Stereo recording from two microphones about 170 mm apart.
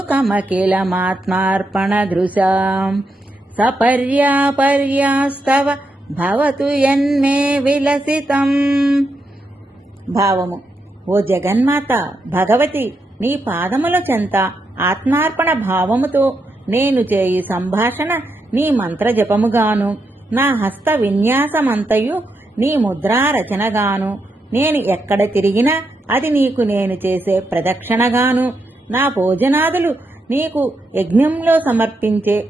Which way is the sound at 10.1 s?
15° right (ahead or behind).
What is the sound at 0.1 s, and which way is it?
Speech, 5° right (ahead or behind).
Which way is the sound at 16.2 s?
10° right (ahead or behind).